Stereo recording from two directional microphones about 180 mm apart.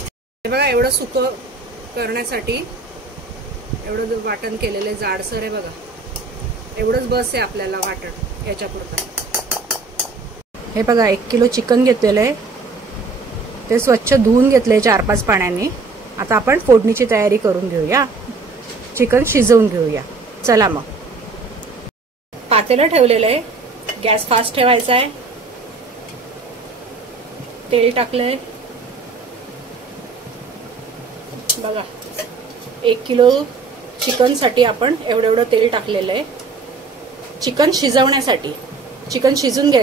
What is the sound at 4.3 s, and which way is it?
Speech, 60° right (ahead or behind).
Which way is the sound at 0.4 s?
65° right (ahead or behind).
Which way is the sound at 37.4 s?
20° right (ahead or behind).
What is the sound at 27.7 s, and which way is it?
A woman's voice, 35° right (ahead or behind).